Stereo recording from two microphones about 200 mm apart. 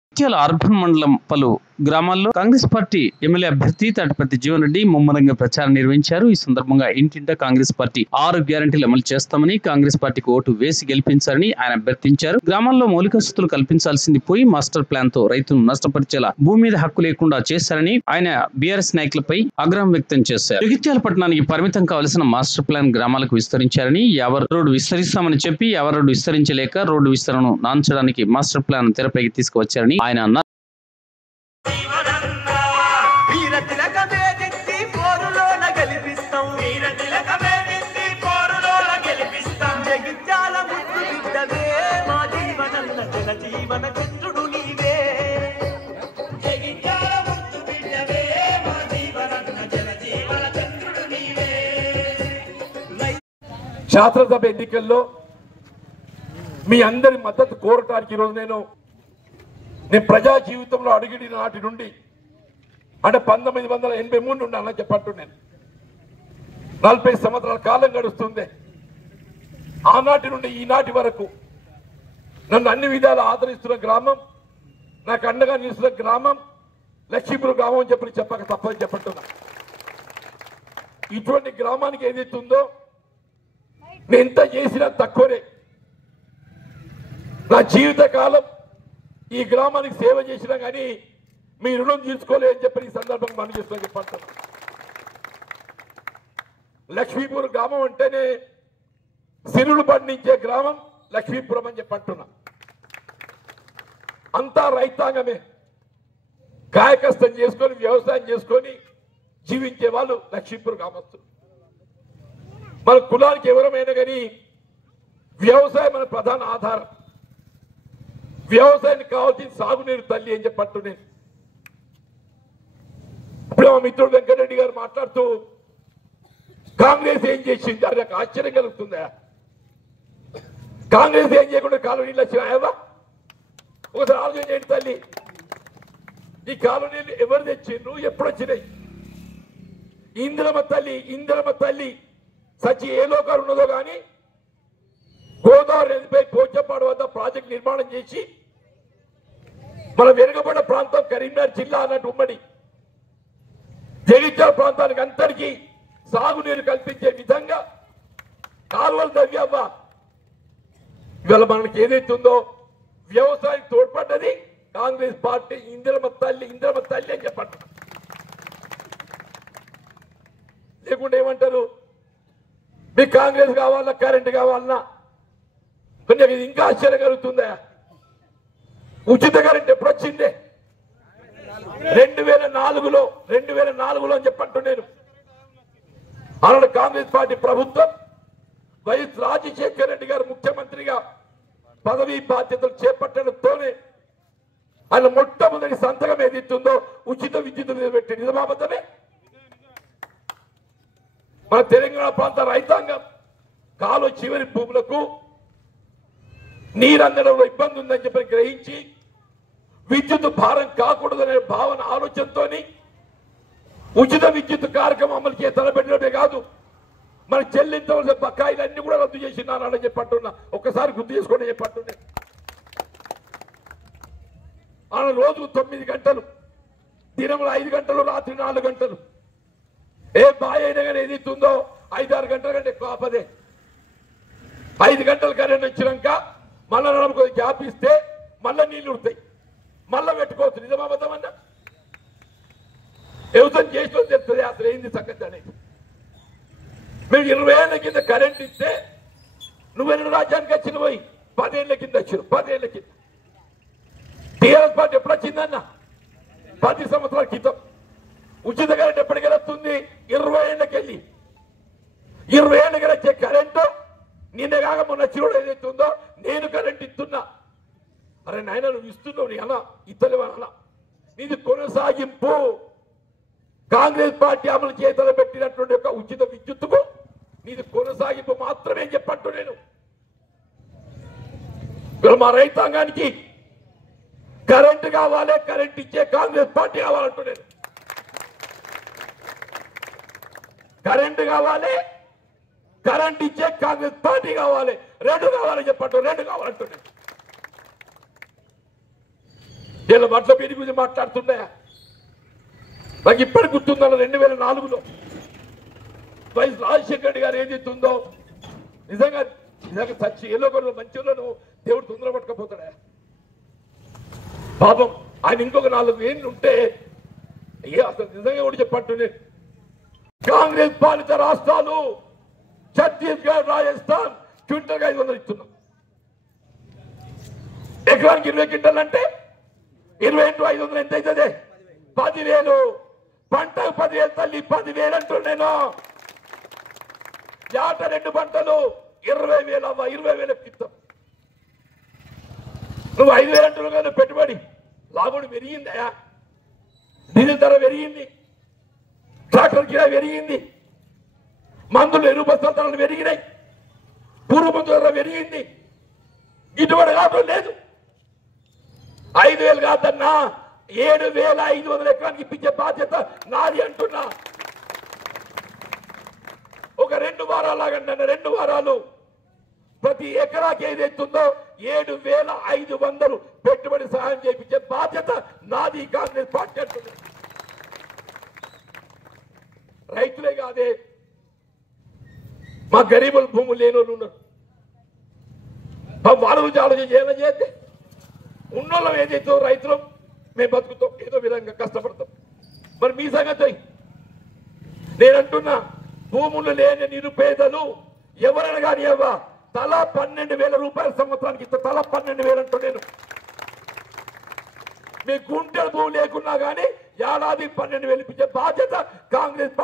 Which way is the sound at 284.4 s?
5° left (ahead or behind).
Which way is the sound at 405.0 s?
15° left (ahead or behind).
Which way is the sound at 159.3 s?
20° left (ahead or behind).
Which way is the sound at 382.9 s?
5° left (ahead or behind).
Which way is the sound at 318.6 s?
10° left (ahead or behind).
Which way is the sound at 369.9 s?
5° left (ahead or behind).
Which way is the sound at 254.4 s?
10° left (ahead or behind).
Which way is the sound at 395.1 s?
15° left (ahead or behind).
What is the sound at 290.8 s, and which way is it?
A man's voice, 5° left (ahead or behind).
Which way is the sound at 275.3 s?
15° left (ahead or behind).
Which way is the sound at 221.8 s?
50° left (ahead or behind).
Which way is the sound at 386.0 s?
5° left (ahead or behind).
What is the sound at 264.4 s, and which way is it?
A man's voice, 5° left (ahead or behind).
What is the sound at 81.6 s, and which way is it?
A man's voice, 5° left (ahead or behind).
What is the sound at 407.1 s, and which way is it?
A man's voice, 15° left (ahead or behind).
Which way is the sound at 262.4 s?
15° left (ahead or behind).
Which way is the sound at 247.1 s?
5° left (ahead or behind).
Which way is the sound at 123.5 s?
5° left (ahead or behind).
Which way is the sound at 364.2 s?
30° right (ahead or behind).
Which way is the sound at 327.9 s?
5° left (ahead or behind).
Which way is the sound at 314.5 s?
5° left (ahead or behind).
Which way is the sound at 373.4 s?
5° left (ahead or behind).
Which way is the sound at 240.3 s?
5° left (ahead or behind).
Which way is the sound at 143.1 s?
5° left (ahead or behind).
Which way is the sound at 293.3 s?
5° left (ahead or behind).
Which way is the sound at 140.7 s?
15° left (ahead or behind).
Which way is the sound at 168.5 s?
40° left (ahead or behind).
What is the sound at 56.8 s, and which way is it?
A man's voice, 5° left (ahead or behind).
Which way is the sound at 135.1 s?
50° left (ahead or behind).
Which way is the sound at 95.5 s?
55° left (ahead or behind).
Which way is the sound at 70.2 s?
5° left (ahead or behind).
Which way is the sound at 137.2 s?
10° left (ahead or behind).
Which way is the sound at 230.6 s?
5° left (ahead or behind).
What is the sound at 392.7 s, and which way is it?
A man's voice, 5° left (ahead or behind).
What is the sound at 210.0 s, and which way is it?
A man's voice, 5° left (ahead or behind).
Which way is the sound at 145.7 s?
15° left (ahead or behind).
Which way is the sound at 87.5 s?
5° left (ahead or behind).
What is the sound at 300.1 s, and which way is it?
A man's voice, 5° left (ahead or behind).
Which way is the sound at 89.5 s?
5° left (ahead or behind).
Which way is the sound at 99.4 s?
5° left (ahead or behind).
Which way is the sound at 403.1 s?
60° left (ahead or behind).